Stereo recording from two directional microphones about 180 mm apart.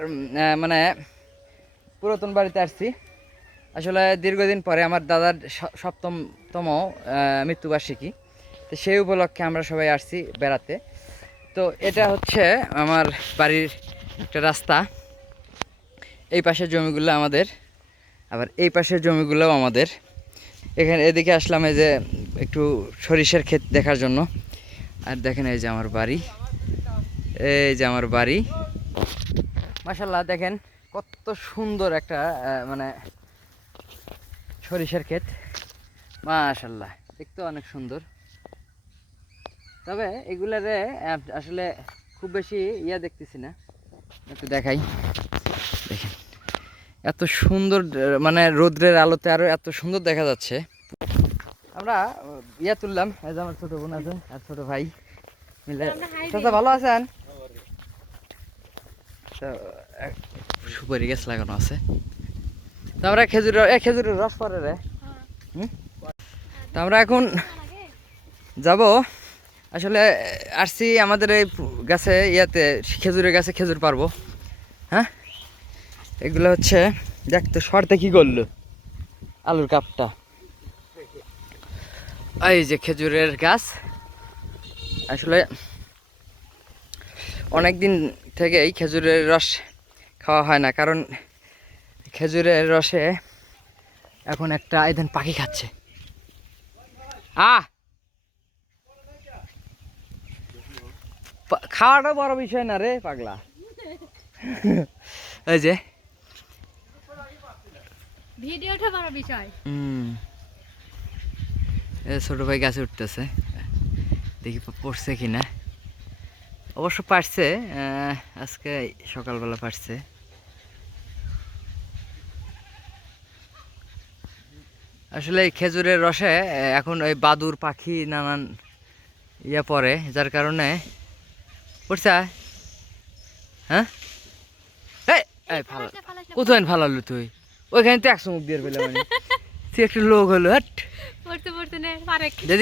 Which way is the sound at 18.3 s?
15° right (ahead or behind).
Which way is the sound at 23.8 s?
Centre (ahead or behind).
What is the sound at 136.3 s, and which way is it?
Speech, 5° right (ahead or behind).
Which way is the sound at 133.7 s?
5° right (ahead or behind).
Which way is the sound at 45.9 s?
Centre (ahead or behind).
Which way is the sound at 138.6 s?
Centre (ahead or behind).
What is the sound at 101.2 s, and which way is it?
A man's voice, centre (ahead or behind).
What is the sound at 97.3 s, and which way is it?
Speech, centre (ahead or behind).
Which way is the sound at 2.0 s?
15° right (ahead or behind).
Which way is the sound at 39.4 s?
5° left (ahead or behind).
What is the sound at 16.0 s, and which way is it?
A man's voice, 5° left (ahead or behind).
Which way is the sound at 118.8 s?
10° right (ahead or behind).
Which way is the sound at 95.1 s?
5° right (ahead or behind).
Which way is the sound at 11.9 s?
10° left (ahead or behind).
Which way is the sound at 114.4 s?
Centre (ahead or behind).